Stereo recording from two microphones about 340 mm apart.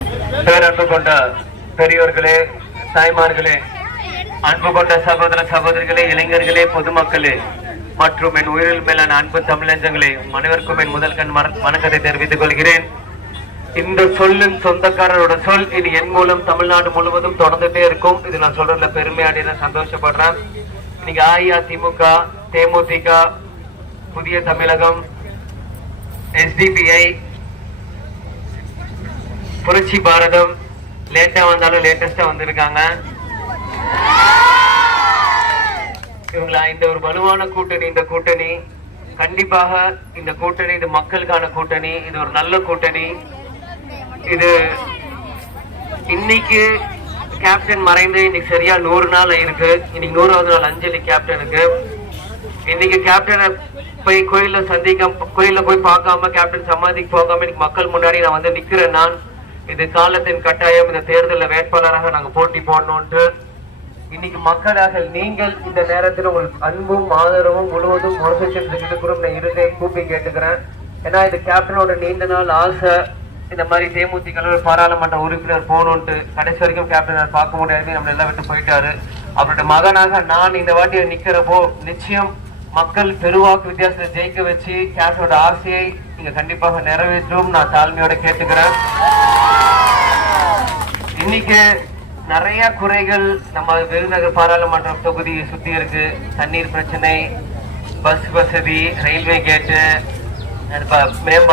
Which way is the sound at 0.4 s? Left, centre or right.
Centre.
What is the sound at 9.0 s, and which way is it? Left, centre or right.
A man's voice, centre.